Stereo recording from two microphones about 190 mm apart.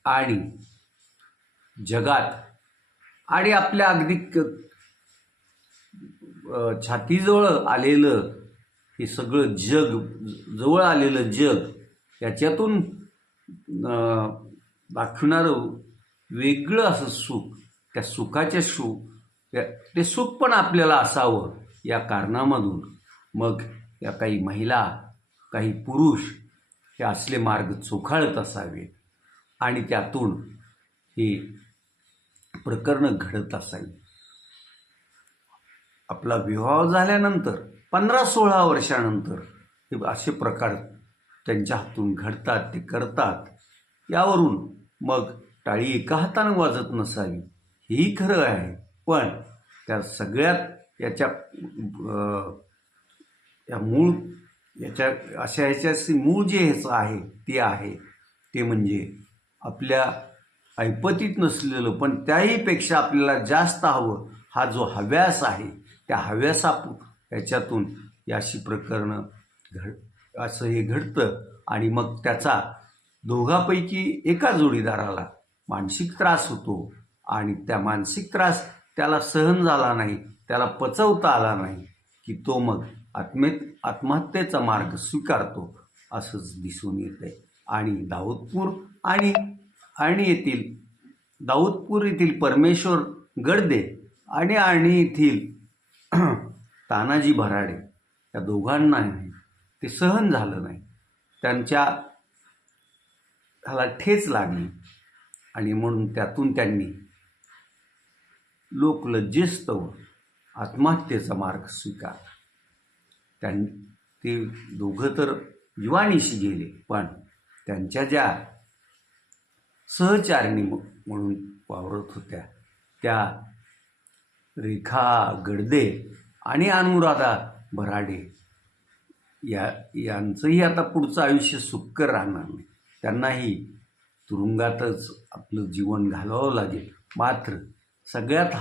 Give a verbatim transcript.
आणि जगात आणि आपल्या अगदी छातीजवळ आलेलं हे सगळं जग, जवळ आलेलं जग, याच्यातून दाखवणारं वेगळं असं सुख, त्या सुखाचे सुख, ते सुख पण आपल्याला असावं या कारणामधून मग या काही महिला, काही पुरुष हे असले मार्ग चोखाळत असावेत आणि त्यातून ही प्रकरणं घडत असावी. आपला विवाह झाल्यानंतर पंधरा सोळा वर्षानंतर हे असे प्रकार त्यांच्या हातून घडतात, ते करतात. यावरून मग टाळी एका हातानं वाजत नसावी हेही खरं आहे, पण त्या सगळ्यात याच्या या मूळ याच्या अशा ह्याच्याशी मूळ जे ह्याचं आहे ते आहे ते म्हणजे आपल्या ऐपतीत नसलेलं पण त्याहीपेक्षा आपल्याला जास्त हवं हा जो हव्यास आहे, त्या हव्यासा याच्यातून याशी प्रकरणं घड असं हे घडतं आणि मग त्याचा दोघापैकी एका जोडीदाराला मानसिक त्रास होतो आणि त्या मानसिक त्रास त्याला सहन झाला नाही, त्याला पचवता आला नाही की तो मग आत्मेत आत्महत्येचा मार्ग स्वीकारतो असंच दिसून येते. आणि दाऊदपूर आणि आणि येथील दाऊदपूर येथील परमेश्वर गडदे आणि आणि येथील तानाजी भराडे या दोघांना ते सहन झालं नाही, त्यांच्या ह्याला ठेच लागली आणि म्हणून त्यातून त्यांनी लोकलज्जेस्तव आत्महत्येचा मार्ग स्वीकारला. त्यां ते दोघं तर युवानीशी गेले, पण त्यांच्या ज्या सहचारिणी म्हणून वावरत होत्या त्या रेखा गडदे आणि अनुराधा भराडे या यांचंही आता पुढचं आयुष्य सुखकर राहणार नाही, त्यांनाही तुरुंगातच आपलं जीवन घालवावं लागेल. मात्र सगळ्यात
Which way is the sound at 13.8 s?
10° right (ahead or behind).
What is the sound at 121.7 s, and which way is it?
Speech, 10° right (ahead or behind).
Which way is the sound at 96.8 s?
10° right (ahead or behind).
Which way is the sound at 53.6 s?
10° right (ahead or behind).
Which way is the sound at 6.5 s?
10° right (ahead or behind).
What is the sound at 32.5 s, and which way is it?
Speech, 10° right (ahead or behind).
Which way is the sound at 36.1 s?
10° right (ahead or behind).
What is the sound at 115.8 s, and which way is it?
Speech, 10° right (ahead or behind).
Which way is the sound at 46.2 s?
10° right (ahead or behind).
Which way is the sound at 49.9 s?
10° right (ahead or behind).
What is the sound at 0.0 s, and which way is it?
Speech, 10° right (ahead or behind).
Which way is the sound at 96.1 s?
15° right (ahead or behind).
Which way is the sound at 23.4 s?
10° right (ahead or behind).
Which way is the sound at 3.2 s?
10° right (ahead or behind).